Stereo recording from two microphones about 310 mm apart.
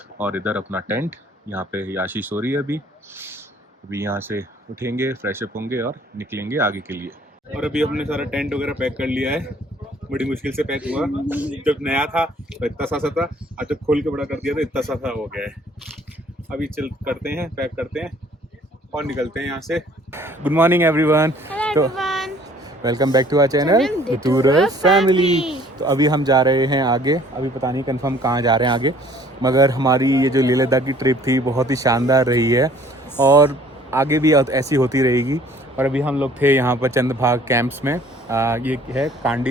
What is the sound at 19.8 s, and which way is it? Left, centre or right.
Speech, centre.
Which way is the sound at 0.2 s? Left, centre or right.
Centre.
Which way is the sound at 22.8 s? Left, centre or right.
Centre.